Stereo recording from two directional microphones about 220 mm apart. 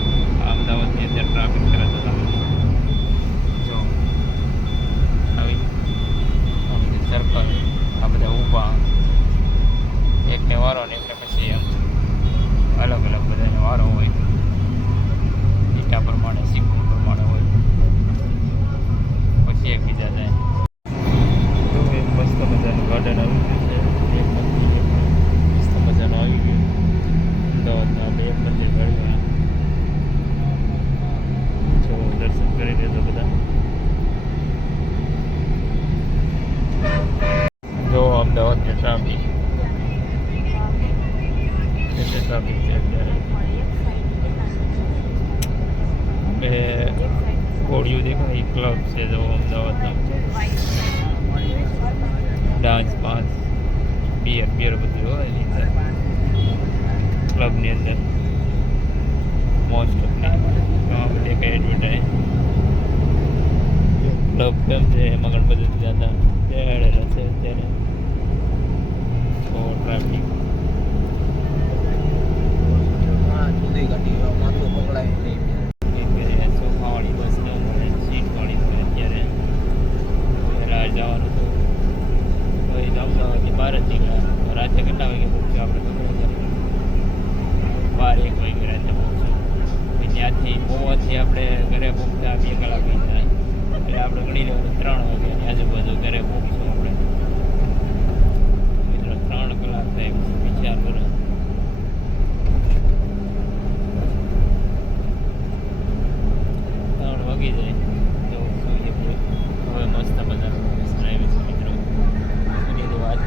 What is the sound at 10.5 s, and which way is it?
Vehicle, 20° left (ahead or behind).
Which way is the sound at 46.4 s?
25° left (ahead or behind).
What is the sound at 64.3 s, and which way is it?
Speech, 35° left (ahead or behind).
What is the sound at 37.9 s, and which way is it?
Vehicle, 20° left (ahead or behind).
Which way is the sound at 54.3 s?
25° left (ahead or behind).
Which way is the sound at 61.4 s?
30° left (ahead or behind).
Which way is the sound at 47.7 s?
25° left (ahead or behind).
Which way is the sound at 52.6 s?
30° left (ahead or behind).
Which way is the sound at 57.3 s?
35° left (ahead or behind).